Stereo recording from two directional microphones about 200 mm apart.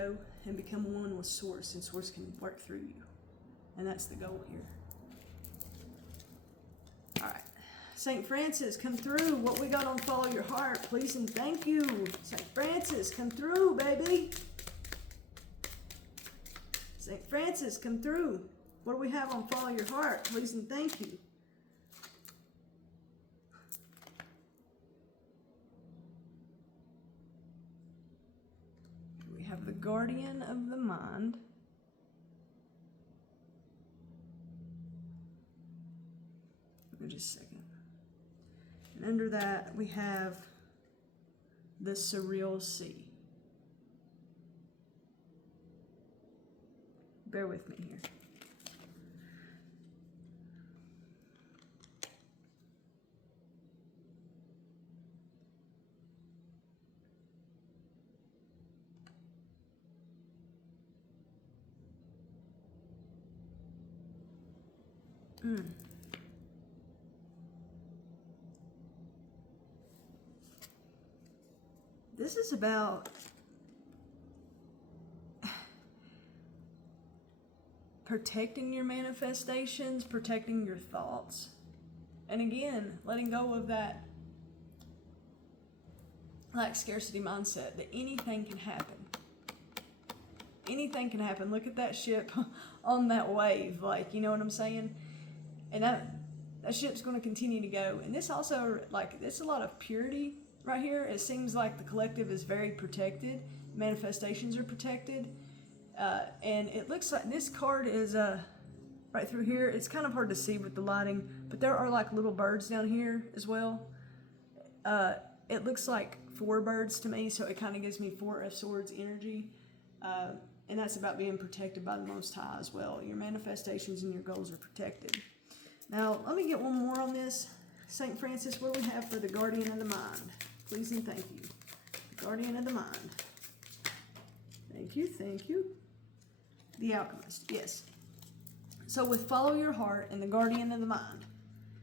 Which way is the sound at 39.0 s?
15° right (ahead or behind).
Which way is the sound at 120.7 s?
20° right (ahead or behind).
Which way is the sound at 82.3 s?
25° right (ahead or behind).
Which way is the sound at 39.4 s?
15° right (ahead or behind).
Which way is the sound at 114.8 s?
15° right (ahead or behind).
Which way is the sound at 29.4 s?
15° right (ahead or behind).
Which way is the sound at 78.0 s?
15° right (ahead or behind).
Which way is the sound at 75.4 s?
15° right (ahead or behind).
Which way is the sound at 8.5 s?
15° right (ahead or behind).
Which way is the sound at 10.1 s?
35° left (ahead or behind).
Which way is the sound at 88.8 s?
Centre (ahead or behind).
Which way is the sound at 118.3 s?
20° right (ahead or behind).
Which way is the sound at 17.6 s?
15° right (ahead or behind).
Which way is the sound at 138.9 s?
15° right (ahead or behind).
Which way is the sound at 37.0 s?
15° right (ahead or behind).